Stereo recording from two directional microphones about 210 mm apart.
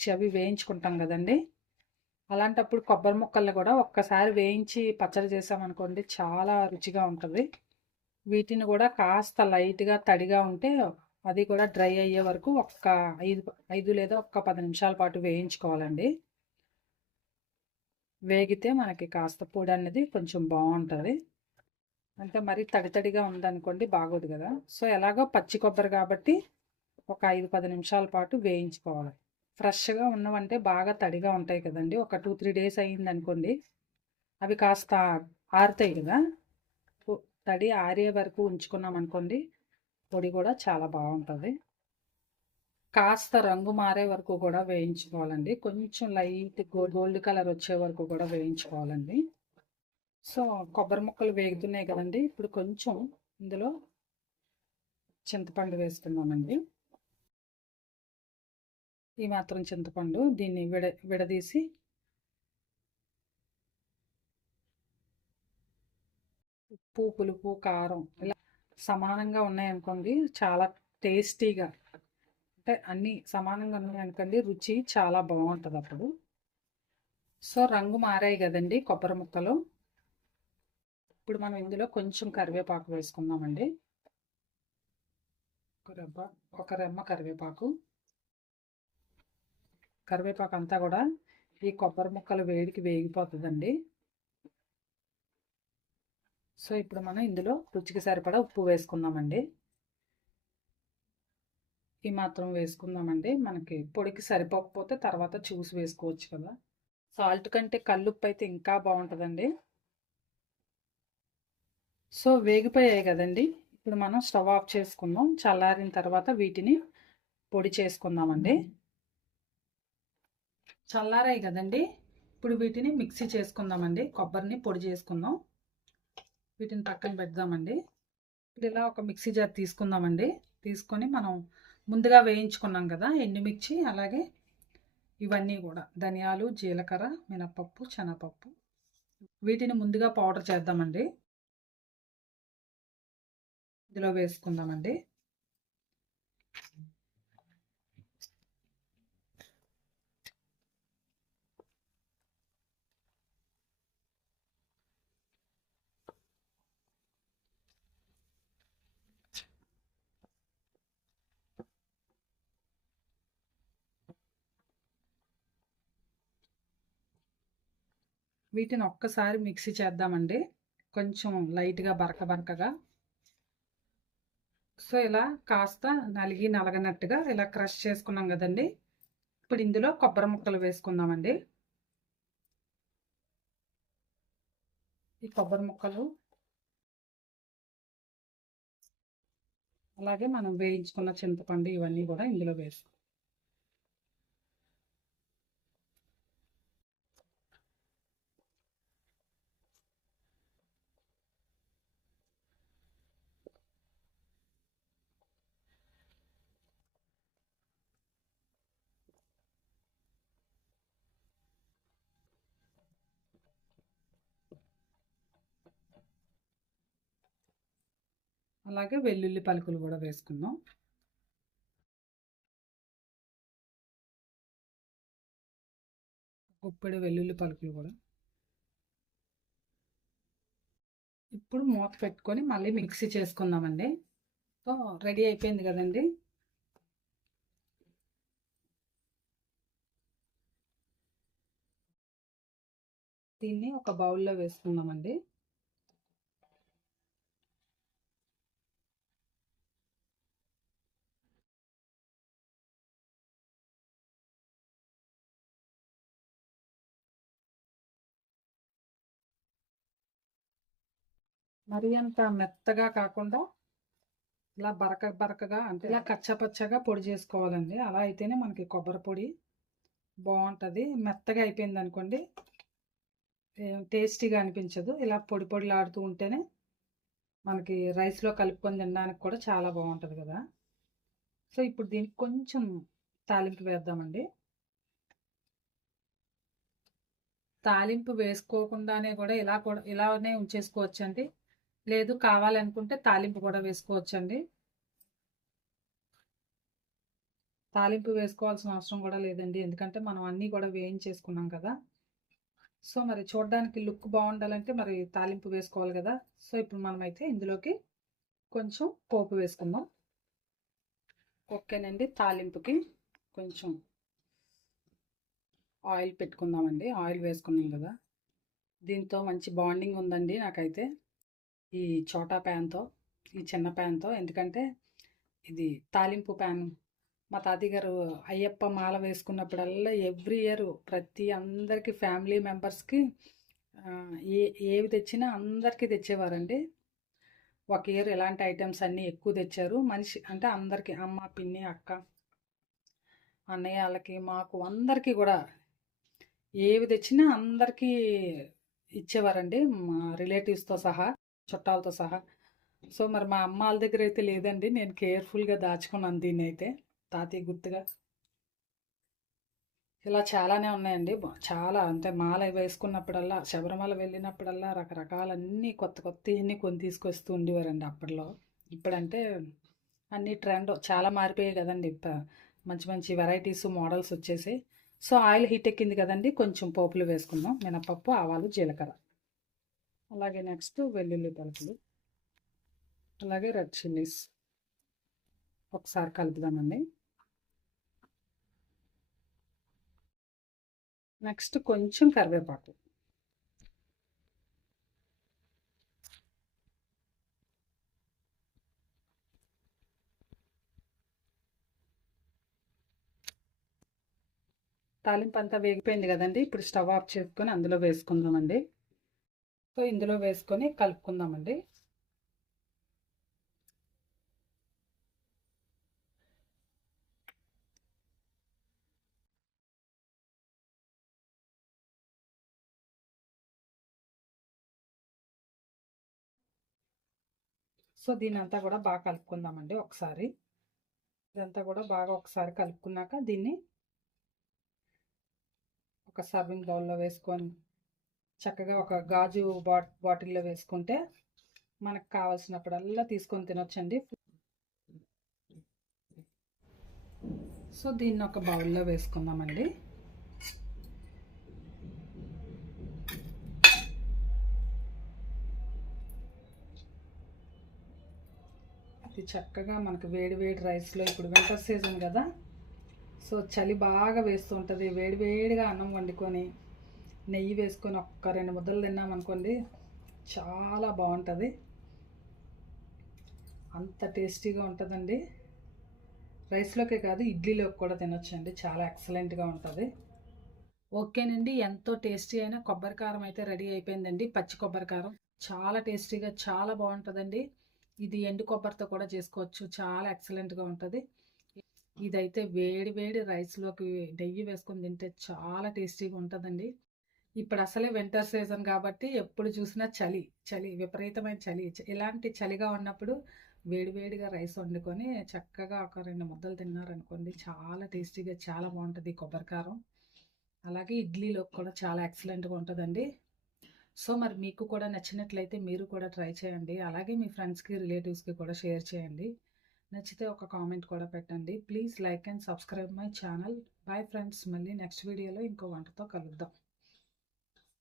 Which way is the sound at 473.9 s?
45° right (ahead or behind).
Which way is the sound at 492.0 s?
50° right (ahead or behind).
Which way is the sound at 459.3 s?
45° right (ahead or behind).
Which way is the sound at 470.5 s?
45° right (ahead or behind).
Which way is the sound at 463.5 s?
45° right (ahead or behind).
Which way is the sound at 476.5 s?
45° right (ahead or behind).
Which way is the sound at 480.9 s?
50° right (ahead or behind).